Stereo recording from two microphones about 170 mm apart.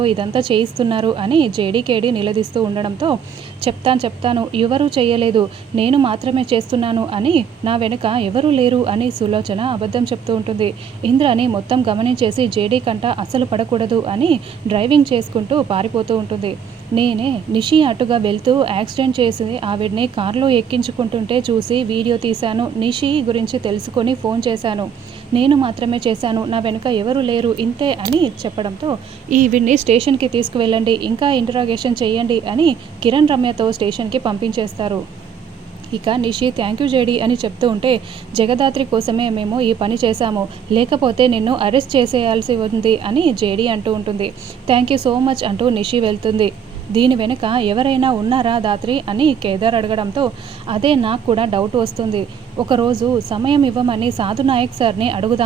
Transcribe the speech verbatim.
ఇదంతా చేయిస్తున్నారు అని జేడీకేడీ నిలదీస్తూ ఉండడంతో చెప్తాను చెప్తాను ఎవరూ చేయలేదు, నేను మాత్రమే చేస్తున్నాను అని నా వెనుక ఎవరూ లేరు అని సులోచన అబద్ధం చెప్తూ ఉంటుంది. ఇంద్రాని మొత్తం గమనించేసి జేడీ కంట అసలు పడకూడదు అని డ్రైవింగ్ చేసుకుంటూ పారిపోతూ ఉంటుంది. నేనే నిషి అటుగా వెళ్తూ యాక్సిడెంట్ చేసి ఆవిడ్ని కారులో ఎక్కించుకుంటుంటే చూసి వీడియో తీశాను, నిషి గురించి తెలుసుకొని ఫోన్ చేశాను, నేను మాత్రమే చేశాను, నా వెనుక ఎవరు లేరు, ఇంతే అని చెప్పడంతో ఈవిడ్ని స్టేషన్కి తీసుకువెళ్ళండి, ఇంకా ఇంటరాగేషన్ చేయండి అని కిరణ్ రమ్యతో స్టేషన్కి పంపించేస్తారు. ఇక నిషి థ్యాంక్ యూ జేడీ అని చెప్తూ ఉంటే జగదాత్రి కోసమే మేము ఈ పని చేశాము, లేకపోతే నిన్ను అరెస్ట్ చేసేయాల్సి ఉంది అని జేడీ అంటూ ఉంటుంది. థ్యాంక్ యూ సో మచ్ అంటూ నిషి వెళ్తుంది. దీని వెనుక ఎవరైనా ఉన్నారా దాత్రి అని కేదార్ అడగడంతో అదే నాకు కూడా డౌట్ వస్తుంది, ఒకరోజు సమయం ఇవ్వమని సాధు నాయక్ సార్ని అడుగుదాం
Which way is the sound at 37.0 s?
30° right (ahead or behind).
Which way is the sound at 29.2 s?
50° right (ahead or behind).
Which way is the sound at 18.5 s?
30° right (ahead or behind).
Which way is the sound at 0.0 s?
30° right (ahead or behind).